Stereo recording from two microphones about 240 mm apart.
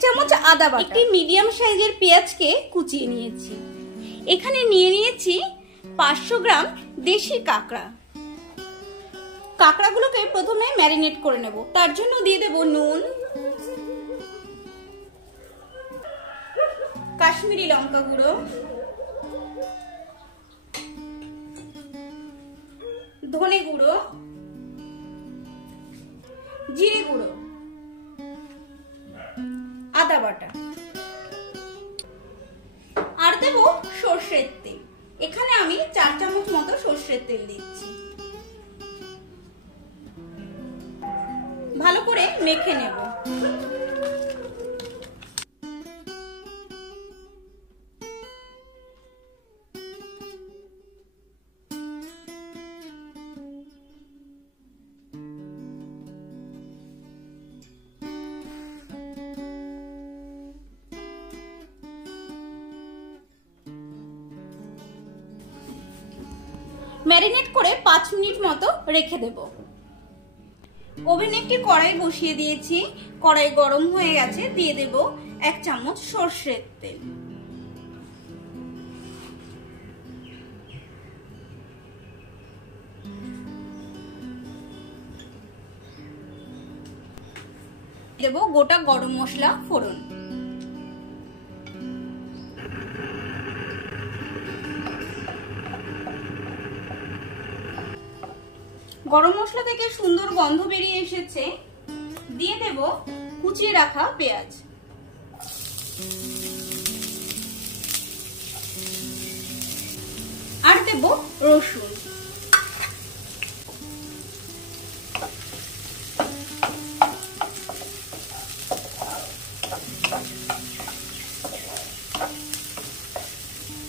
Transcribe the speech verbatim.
চামচ আদা বাটা, একটি মিডিয়াম সাইজের পেঁয়াজকে কুচিয়ে নিয়েছি। এখানে নিয়ে নিয়েছি পাঁচশো গ্রাম দেশি কাঁকড়া। কাঁকড়াগুলোকে প্রথমে ম্যারিনেট করে নেব। তার জন্য দিয়ে দেব নুন, কাশ্মীরি লঙ্কা গুঁড়ো, ধনে গুঁড়ো, জিরে গুঁড়ো, আদা বাটা আর দেব সর্ষের তেল। এখানে আমি চার চামচ মতো সর্ষের তেল দিচ্ছি। ভালো করে মেখে নেব। ম্যারিনেট করে পাঁচ মিনিট মতো রেখে দেব। ওভেনে একটি কড়াই বসিয়ে দিয়েছি। কড়াই গরম হয়ে গেছে। দিয়ে দেব এক চামচ সর্ষের তেল। দেব গোটা গরম মশলা ফোড়ন। গরম মশলা থেকে সুন্দর গন্ধ বেরিয়ে এসেছে। দিয়ে দেব কুচিয়ে রাখা পেঁয়াজ। আর দেব রসুন।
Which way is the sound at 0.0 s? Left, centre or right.
Centre.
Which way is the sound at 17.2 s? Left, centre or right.
Right.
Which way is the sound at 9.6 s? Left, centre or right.
Centre.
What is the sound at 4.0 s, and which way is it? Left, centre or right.
A woman's voice, centre.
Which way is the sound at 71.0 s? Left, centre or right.
Left.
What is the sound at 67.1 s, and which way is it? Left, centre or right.
A woman's voice, centre.